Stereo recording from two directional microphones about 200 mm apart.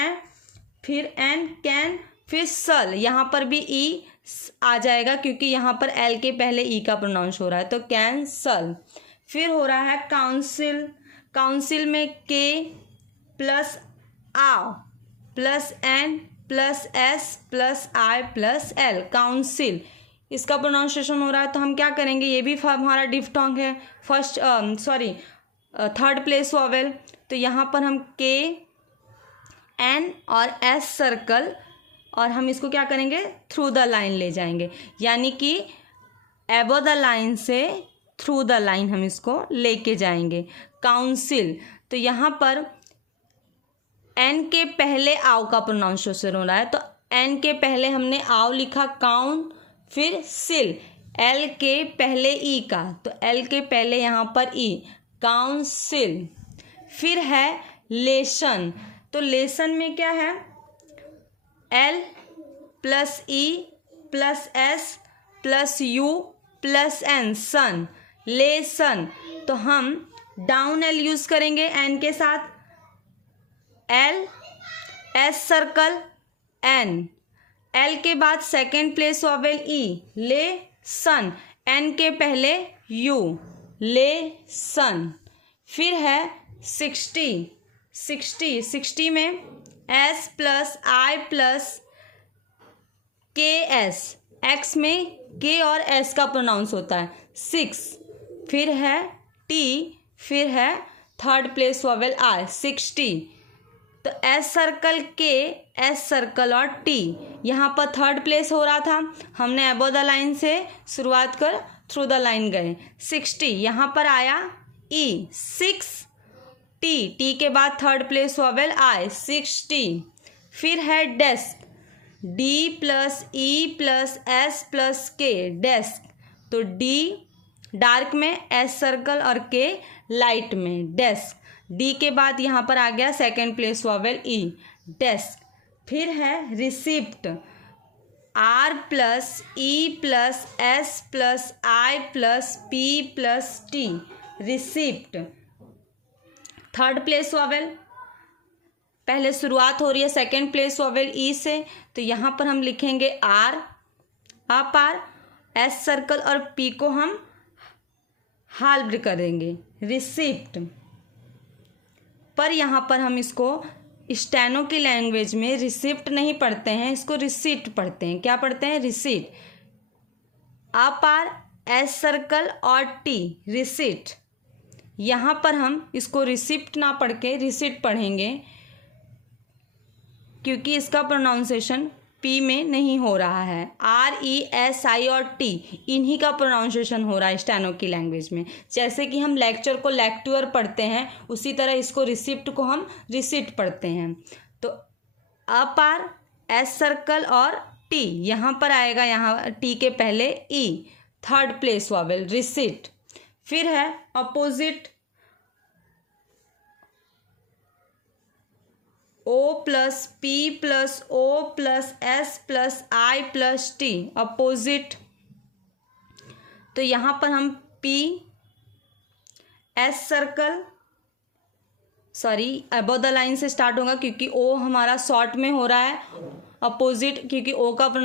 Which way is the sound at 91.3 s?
45° left (ahead or behind).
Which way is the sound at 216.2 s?
45° left (ahead or behind).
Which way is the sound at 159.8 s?
50° left (ahead or behind).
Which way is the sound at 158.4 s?
45° left (ahead or behind).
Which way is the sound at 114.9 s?
40° left (ahead or behind).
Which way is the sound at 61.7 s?
45° left (ahead or behind).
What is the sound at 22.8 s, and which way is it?
A woman's voice, 40° left (ahead or behind).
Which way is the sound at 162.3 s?
40° left (ahead or behind).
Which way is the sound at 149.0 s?
45° left (ahead or behind).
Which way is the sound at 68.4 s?
40° left (ahead or behind).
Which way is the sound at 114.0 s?
45° left (ahead or behind).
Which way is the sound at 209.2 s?
45° left (ahead or behind).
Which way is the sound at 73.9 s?
45° left (ahead or behind).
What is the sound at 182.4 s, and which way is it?
A woman's voice, 45° left (ahead or behind).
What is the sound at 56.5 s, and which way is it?
A woman's voice, 40° left (ahead or behind).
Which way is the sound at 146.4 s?
45° left (ahead or behind).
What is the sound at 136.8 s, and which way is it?
A woman's voice, 45° left (ahead or behind).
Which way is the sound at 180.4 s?
45° left (ahead or behind).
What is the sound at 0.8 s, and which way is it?
A woman's voice, 45° left (ahead or behind).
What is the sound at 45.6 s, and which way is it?
A woman's voice, 40° left (ahead or behind).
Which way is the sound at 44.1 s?
45° left (ahead or behind).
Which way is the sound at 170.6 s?
45° left (ahead or behind).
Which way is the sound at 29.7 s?
45° left (ahead or behind).